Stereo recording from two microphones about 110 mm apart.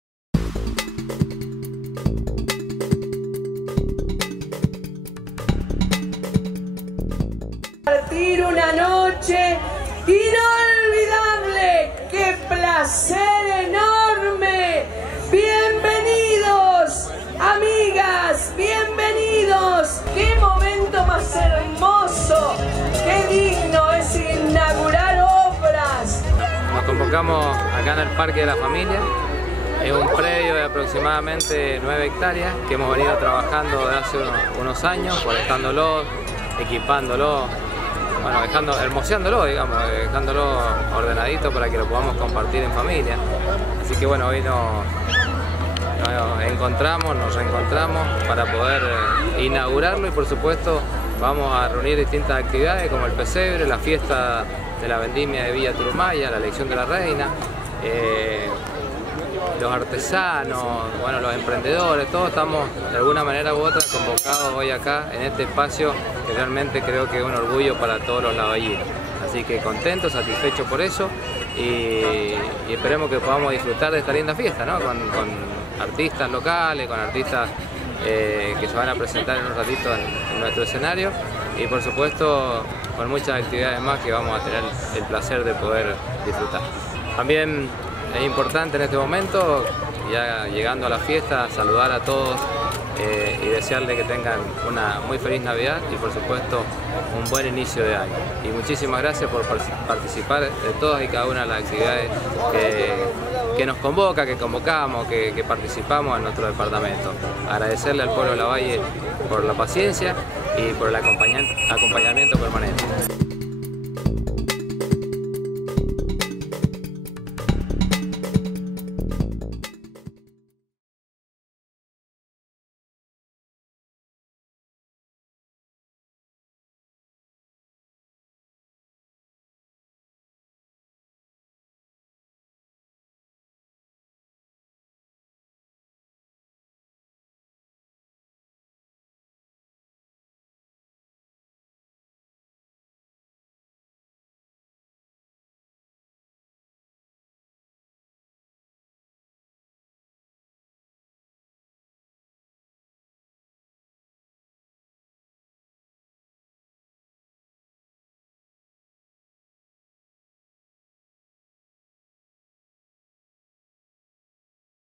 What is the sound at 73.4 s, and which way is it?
Speech, 5° right (ahead or behind).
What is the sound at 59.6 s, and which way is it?
Speech, 5° right (ahead or behind).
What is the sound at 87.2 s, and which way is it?
Speech, centre (ahead or behind).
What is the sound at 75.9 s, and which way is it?
Speech, 5° right (ahead or behind).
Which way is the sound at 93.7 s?
5° right (ahead or behind).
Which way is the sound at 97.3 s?
Centre (ahead or behind).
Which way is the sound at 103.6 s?
Centre (ahead or behind).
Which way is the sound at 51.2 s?
5° right (ahead or behind).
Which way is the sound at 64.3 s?
5° right (ahead or behind).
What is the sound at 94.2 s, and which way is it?
Speech, 5° right (ahead or behind).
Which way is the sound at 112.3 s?
Centre (ahead or behind).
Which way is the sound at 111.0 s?
15° left (ahead or behind).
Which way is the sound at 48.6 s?
5° left (ahead or behind).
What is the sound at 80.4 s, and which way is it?
Speech, centre (ahead or behind).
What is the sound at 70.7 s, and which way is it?
Speech, 5° right (ahead or behind).